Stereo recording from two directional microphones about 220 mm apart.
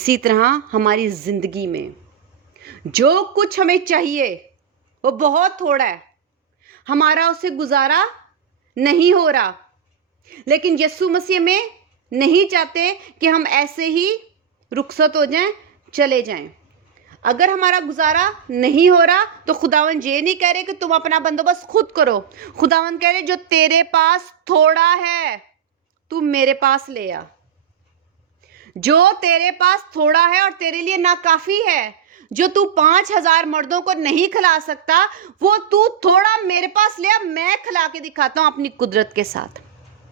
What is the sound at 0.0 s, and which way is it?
A woman's voice, 40° right (ahead or behind).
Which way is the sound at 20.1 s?
35° right (ahead or behind).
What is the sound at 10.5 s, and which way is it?
A woman's voice, 45° right (ahead or behind).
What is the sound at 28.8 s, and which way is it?
A woman's voice, 45° right (ahead or behind).